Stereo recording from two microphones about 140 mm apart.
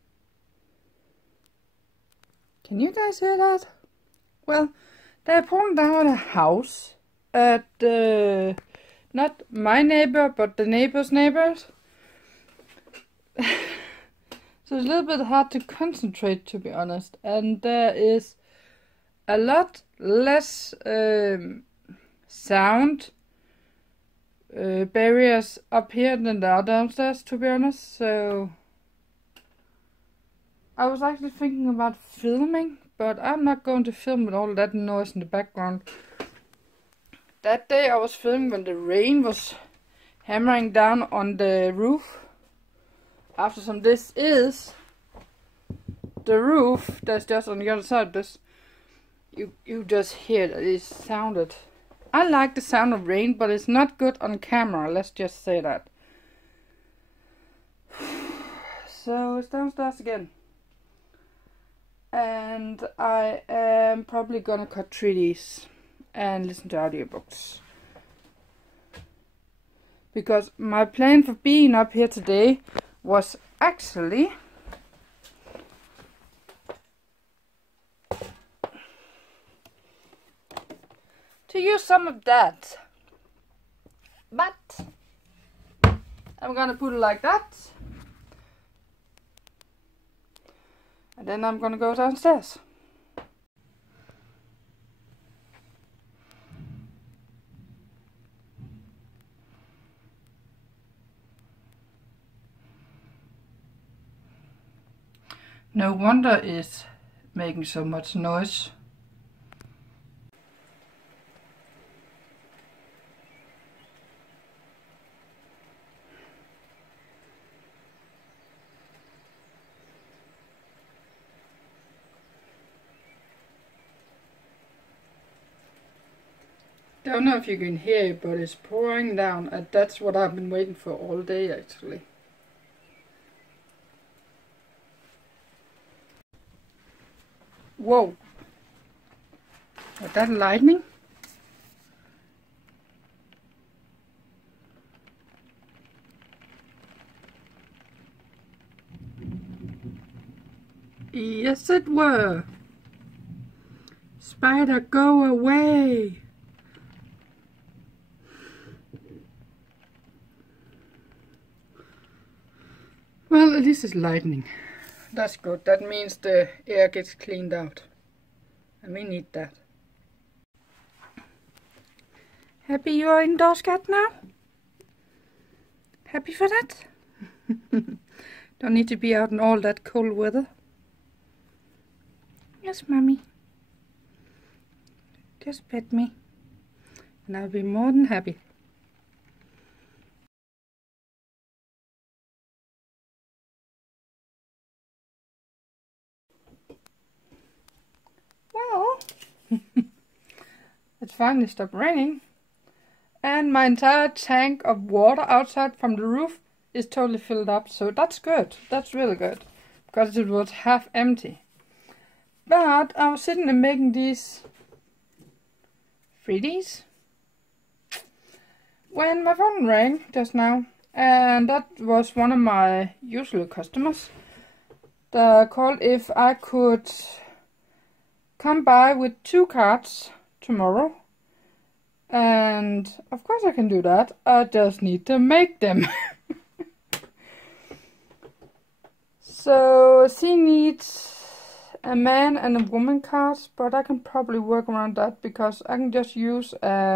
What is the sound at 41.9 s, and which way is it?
Speech, 25° left (ahead or behind).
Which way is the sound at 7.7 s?
Centre (ahead or behind).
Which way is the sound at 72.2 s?
5° left (ahead or behind).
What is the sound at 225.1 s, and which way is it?
Speech, 25° left (ahead or behind).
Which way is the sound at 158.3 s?
10° right (ahead or behind).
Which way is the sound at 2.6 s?
35° left (ahead or behind).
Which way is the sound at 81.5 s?
10° right (ahead or behind).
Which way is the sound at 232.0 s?
20° left (ahead or behind).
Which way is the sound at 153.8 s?
15° right (ahead or behind).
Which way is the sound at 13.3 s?
Centre (ahead or behind).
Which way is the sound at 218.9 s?
25° left (ahead or behind).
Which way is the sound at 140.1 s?
15° right (ahead or behind).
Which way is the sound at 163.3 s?
10° right (ahead or behind).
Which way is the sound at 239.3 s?
20° left (ahead or behind).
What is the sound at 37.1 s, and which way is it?
Speech, centre (ahead or behind).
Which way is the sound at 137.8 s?
15° right (ahead or behind).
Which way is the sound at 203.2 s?
10° left (ahead or behind).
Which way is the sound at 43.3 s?
5° right (ahead or behind).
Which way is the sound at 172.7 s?
Centre (ahead or behind).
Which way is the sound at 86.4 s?
10° right (ahead or behind).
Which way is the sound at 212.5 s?
15° left (ahead or behind).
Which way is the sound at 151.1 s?
10° right (ahead or behind).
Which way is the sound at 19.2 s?
Centre (ahead or behind).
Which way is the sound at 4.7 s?
10° left (ahead or behind).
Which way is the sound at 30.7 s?
15° left (ahead or behind).